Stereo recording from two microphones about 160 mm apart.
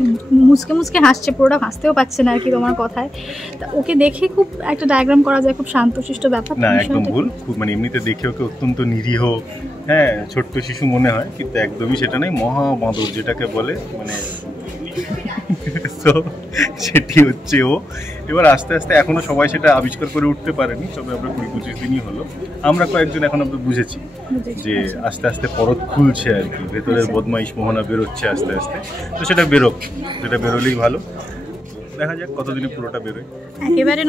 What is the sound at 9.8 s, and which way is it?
Speech, 15° left (ahead or behind).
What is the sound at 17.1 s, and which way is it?
A man's voice, 15° left (ahead or behind).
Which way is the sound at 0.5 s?
Centre (ahead or behind).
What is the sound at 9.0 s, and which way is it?
Speech, 25° left (ahead or behind).